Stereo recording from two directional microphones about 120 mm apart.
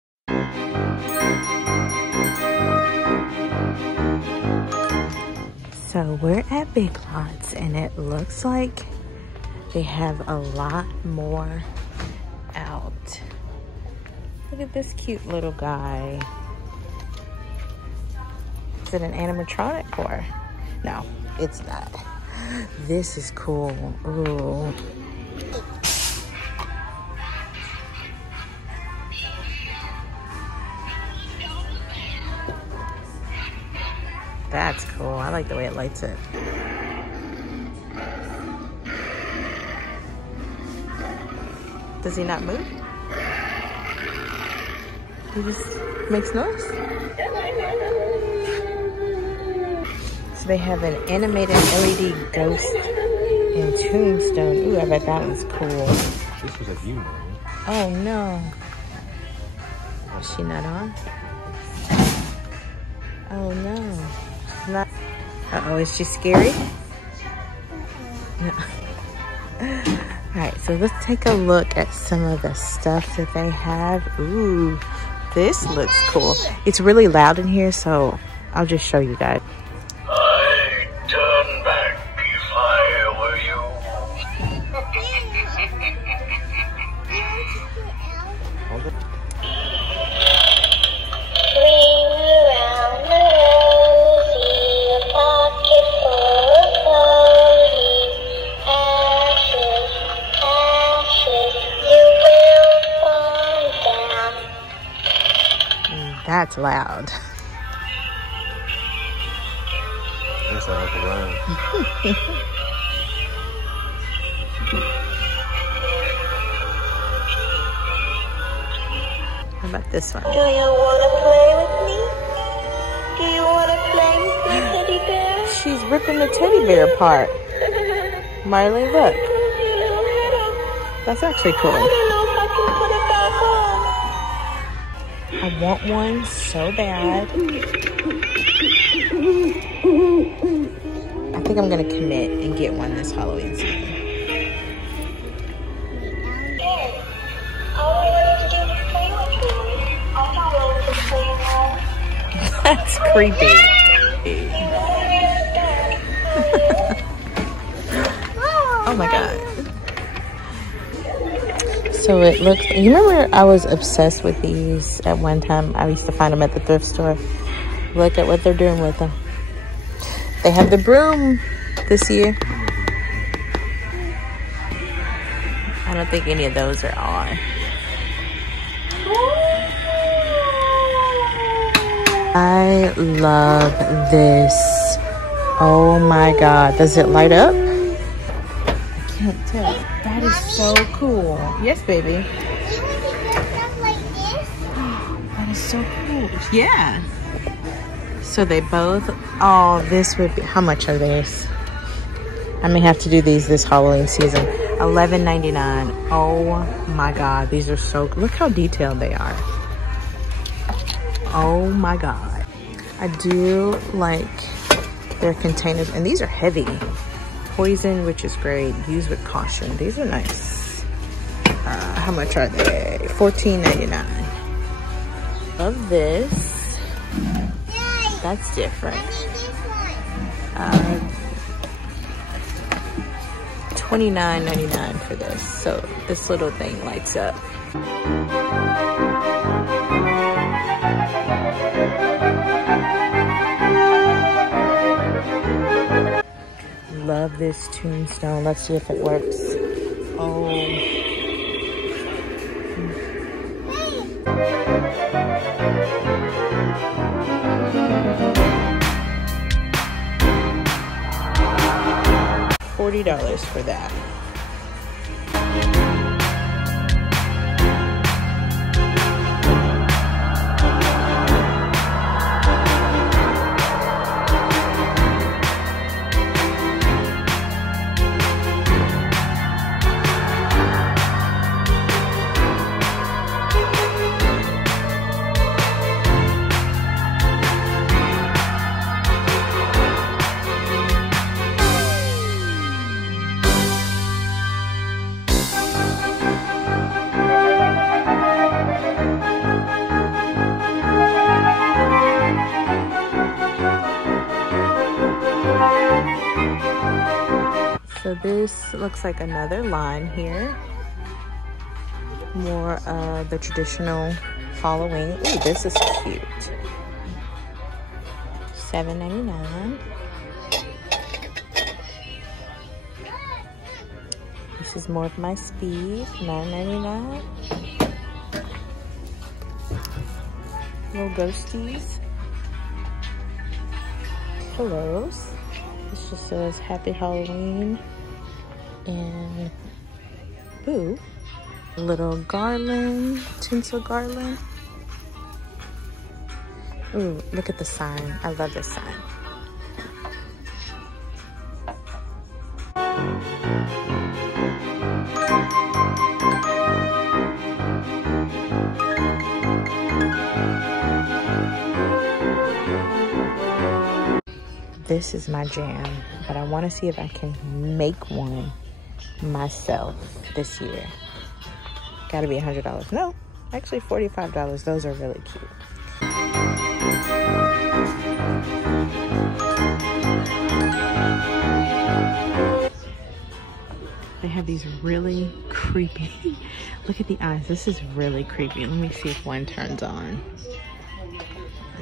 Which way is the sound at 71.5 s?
35° right (ahead or behind).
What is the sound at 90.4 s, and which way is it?
Mechanisms, 45° right (ahead or behind).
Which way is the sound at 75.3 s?
5° right (ahead or behind).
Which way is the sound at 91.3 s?
45° right (ahead or behind).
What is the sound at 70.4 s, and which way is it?
Speech, 15° right (ahead or behind).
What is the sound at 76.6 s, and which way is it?
Speech, 25° right (ahead or behind).